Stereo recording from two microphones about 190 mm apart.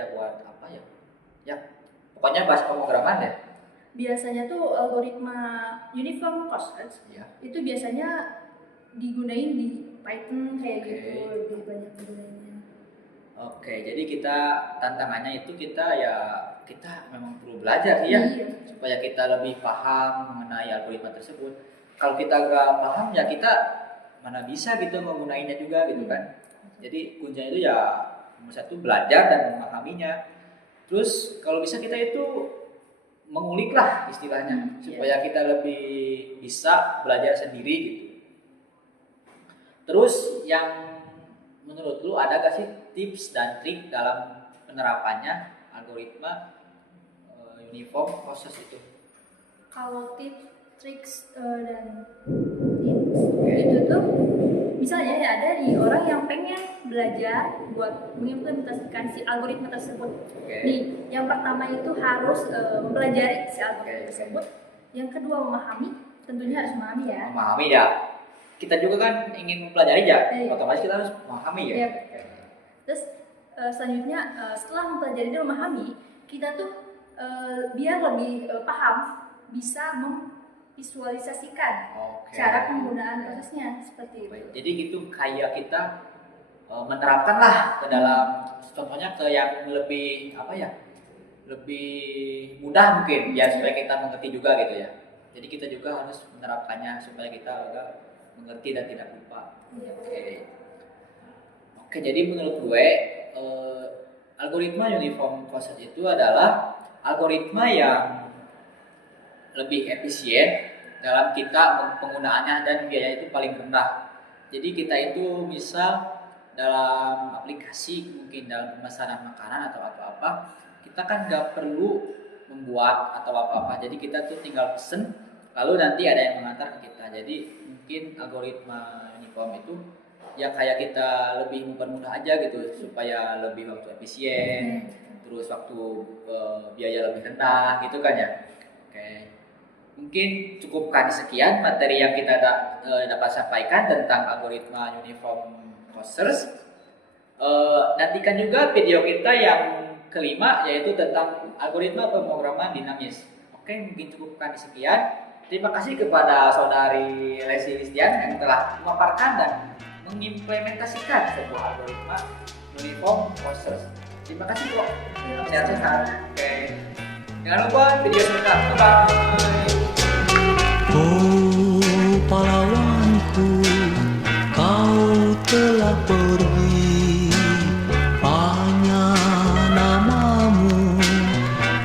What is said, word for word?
buat apa ya? Ya, pokoknya bahas pemrograman deh. Biasanya tuh algoritma uniform constraints ya. Itu biasanya digunain di Python kayak okay. gitu, lebih banyak gunanya. Oke, okay, jadi kita tantangannya itu kita ya kita memang perlu belajar ya, iya. supaya kita lebih paham mengenai algoritma tersebut. Kalau kita nggak paham ya kita mana bisa gitu menggunainnya juga gitu kan. Jadi kuncinya itu ya nomor satu belajar dan memahaminya. Terus kalau bisa kita itu mengulik lah istilahnya hmm, supaya iya. kita lebih bisa belajar sendiri gitu. Terus yang menurut lu ada gak sih tips dan trik dalam penerapannya algoritma uh, uniform process itu? Kalau tips, tricks uh, dan tips okay. itu tuh misalnya ya ada di orang yang pengen belajar buat mengimplementasikan si algoritma tersebut. Okay. Nih, yang pertama itu harus uh, mempelajari si algoritma okay. tersebut. Yang kedua memahami, tentunya harus memahami ya. Memahami ya. Kita juga kan ingin mempelajari ya, eh, otomatis kita harus memahami ya. Iya. Terus uh, selanjutnya uh, setelah mempelajari dan memahami, kita tuh uh, biar lebih uh, paham bisa mem visualisasikan okay. cara penggunaan prosesnya seperti itu. Jadi gitu kayak kita e, menerapkan lah ke dalam contohnya ke yang lebih apa ya lebih mudah mungkin ya supaya kita mengerti juga gitu ya. Jadi kita juga harus menerapkannya supaya kita juga mengerti dan tidak lupa. Oke. Okay. Oke, jadi menurut gue e, algoritma uniform process itu adalah algoritma yang lebih efisien dalam kita penggunaannya dan biaya itu paling rendah. Jadi kita itu misal dalam aplikasi mungkin dalam pemesanan makanan atau apa-apa, kita kan nggak perlu membuat atau apa-apa. Jadi kita tuh tinggal pesen, lalu nanti ada yang mengantar ke kita. Jadi mungkin algoritma uniform itu ya kayak kita lebih mempermudah aja gitu supaya lebih waktu efisien, terus waktu e, biaya lebih rendah gitu kan ya. Oke. Mungkin cukupkan sekian materi yang kita da, e, dapat sampaikan tentang algoritma uniform process. E, nantikan juga video kita yang kelima yaitu tentang algoritma pemrograman dinamis. Oke, mungkin cukupkan sekian. Terima kasih kepada saudari Lesi Listian yang telah memaparkan dan mengimplementasikan sebuah algoritma uniform process. Terima kasih kok. Sehat-sehat. Oke. Jangan lupa video sebentar. Bye. Oh pahlawanku, kau telah pergi, hanya namamu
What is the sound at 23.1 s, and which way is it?
A man's voice, 50° right (ahead or behind).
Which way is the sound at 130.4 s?
50° right (ahead or behind).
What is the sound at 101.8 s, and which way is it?
Speech, 50° right (ahead or behind).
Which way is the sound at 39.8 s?
50° right (ahead or behind).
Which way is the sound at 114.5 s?
50° right (ahead or behind).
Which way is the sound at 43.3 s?
50° right (ahead or behind).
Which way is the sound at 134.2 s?
55° right (ahead or behind).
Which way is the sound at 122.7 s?
50° right (ahead or behind).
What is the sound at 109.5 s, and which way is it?
A woman's voice, 50° right (ahead or behind).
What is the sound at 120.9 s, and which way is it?
A man's voice, 50° right (ahead or behind).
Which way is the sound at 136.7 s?
50° right (ahead or behind).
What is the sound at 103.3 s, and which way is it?
Mantra, 50° right (ahead or behind).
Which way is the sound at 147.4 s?
50° right (ahead or behind).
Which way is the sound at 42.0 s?
50° right (ahead or behind).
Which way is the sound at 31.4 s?
50° right (ahead or behind).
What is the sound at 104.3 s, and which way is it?
A woman's voice, 50° right (ahead or behind).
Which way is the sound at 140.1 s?
50° right (ahead or behind).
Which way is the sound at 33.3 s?
50° right (ahead or behind).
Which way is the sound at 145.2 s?
50° right (ahead or behind).